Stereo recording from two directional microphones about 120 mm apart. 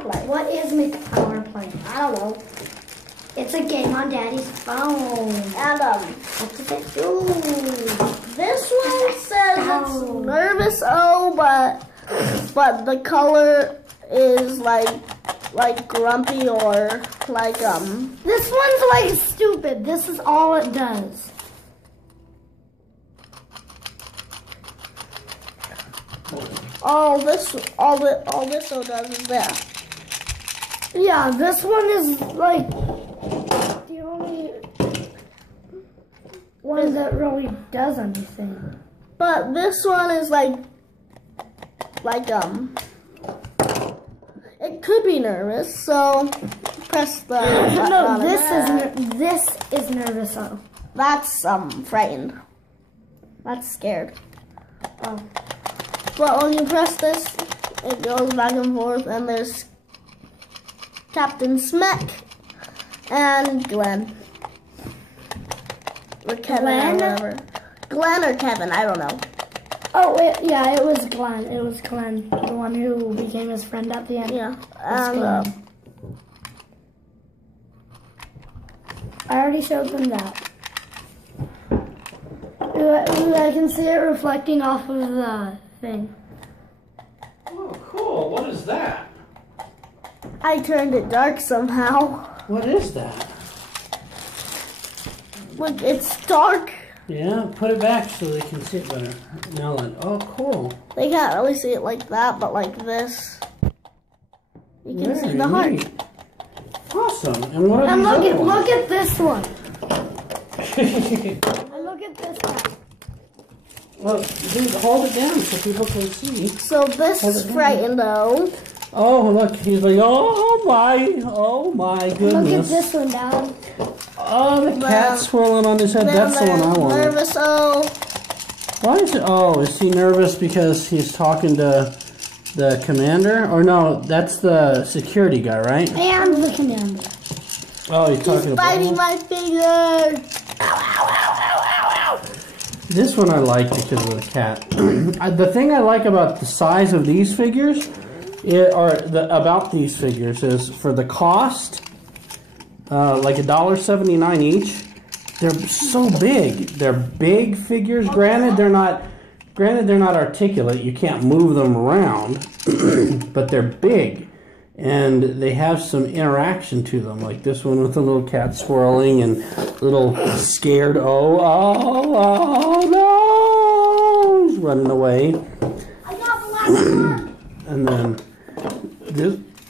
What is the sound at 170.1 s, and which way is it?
Speech, 25° right (ahead or behind).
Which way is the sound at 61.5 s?
25° left (ahead or behind).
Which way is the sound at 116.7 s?
15° left (ahead or behind).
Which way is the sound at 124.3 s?
25° right (ahead or behind).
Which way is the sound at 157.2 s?
30° right (ahead or behind).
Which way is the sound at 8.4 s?
15° left (ahead or behind).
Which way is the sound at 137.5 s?
40° right (ahead or behind).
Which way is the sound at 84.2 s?
Centre (ahead or behind).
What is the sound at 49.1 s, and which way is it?
A child's voice, 20° right (ahead or behind).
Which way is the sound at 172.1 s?
45° right (ahead or behind).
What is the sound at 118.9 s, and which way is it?
Speech, 45° right (ahead or behind).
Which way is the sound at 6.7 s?
25° right (ahead or behind).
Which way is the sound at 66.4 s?
15° left (ahead or behind).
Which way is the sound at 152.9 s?
40° right (ahead or behind).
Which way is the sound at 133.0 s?
10° right (ahead or behind).